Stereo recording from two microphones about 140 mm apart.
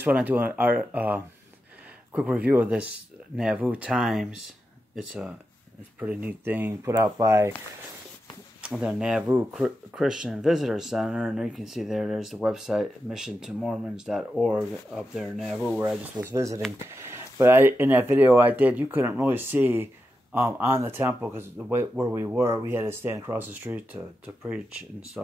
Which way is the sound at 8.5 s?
10° right (ahead or behind).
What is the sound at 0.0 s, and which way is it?
Speech, 10° right (ahead or behind).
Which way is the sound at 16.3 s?
20° right (ahead or behind).